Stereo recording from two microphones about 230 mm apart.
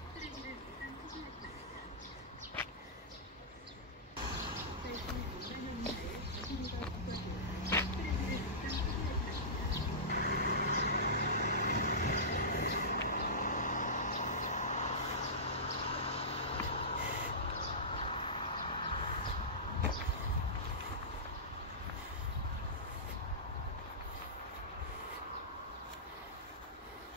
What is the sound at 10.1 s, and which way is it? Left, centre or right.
Vehicle, left.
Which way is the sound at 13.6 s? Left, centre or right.
Left.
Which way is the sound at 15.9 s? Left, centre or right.
Left.